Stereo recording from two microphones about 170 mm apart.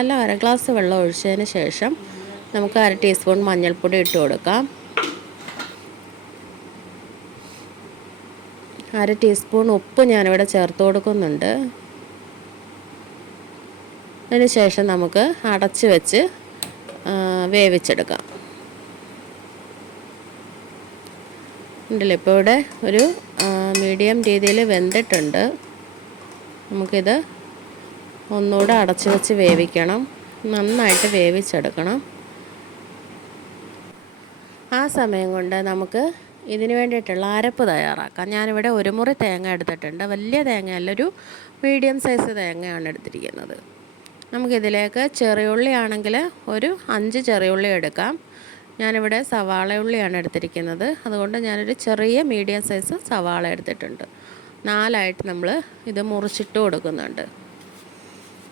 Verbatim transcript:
നല്ല അര ഗ്ലാസ് വെള്ളം ഒഴിച്ചതിന് ശേഷം നമുക്ക് അര ടീസ്പൂൺ മഞ്ഞൾപ്പൊടി ഇട്ട് കൊടുക്കാം. അര ടീസ്പൂൺ ഉപ്പ് ഞാനിവിടെ ചേർത്ത് കൊടുക്കുന്നുണ്ട്. അതിന് ശേഷം നമുക്ക് അടച്ച് വെച്ച് വേവിച്ചെടുക്കാം. ഉണ്ടല്ലോ ഇപ്പോൾ ഇവിടെ ഒരു മീഡിയം രീതിയിൽ വെന്തിട്ടുണ്ട്. നമുക്കിത് ഒന്നുകൂടെ അടച്ച് വെച്ച് വേവിക്കണം. നന്നായിട്ട് വേവിച്ചെടുക്കണം. ആ സമയം കൊണ്ട് നമുക്ക് ഇതിന് വേണ്ടിയിട്ടുള്ള അരപ്പ് തയ്യാറാക്കാം. ഞാനിവിടെ ഒരു മുറി തേങ്ങ എടുത്തിട്ടുണ്ട്. വലിയ തേങ്ങയല്ല, ഒരു മീഡിയം സൈസ് തേങ്ങയാണ് എടുത്തിരിക്കുന്നത്. നമുക്കിതിലേക്ക് ചെറിയുള്ളി ആണെങ്കിൽ ഒരു അഞ്ച് ചെറിയുള്ളി എടുക്കാം. ഞാനിവിടെ സവാള ഉള്ളിയാണ് എടുത്തിരിക്കുന്നത്. അതുകൊണ്ട് ഞാനൊരു ചെറിയ മീഡിയം സൈസ് സവാള എടുത്തിട്ടുണ്ട്. നാലായിട്ട് നമ്മൾ ഇത് മുറിച്ചിട്ട് കൊടുക്കുന്നുണ്ട്.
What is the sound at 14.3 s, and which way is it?
Speech, 45° right (ahead or behind).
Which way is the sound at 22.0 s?
45° right (ahead or behind).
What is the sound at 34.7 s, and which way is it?
A woman's voice, 50° right (ahead or behind).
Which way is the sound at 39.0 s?
65° right (ahead or behind).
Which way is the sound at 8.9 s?
45° right (ahead or behind).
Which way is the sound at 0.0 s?
45° right (ahead or behind).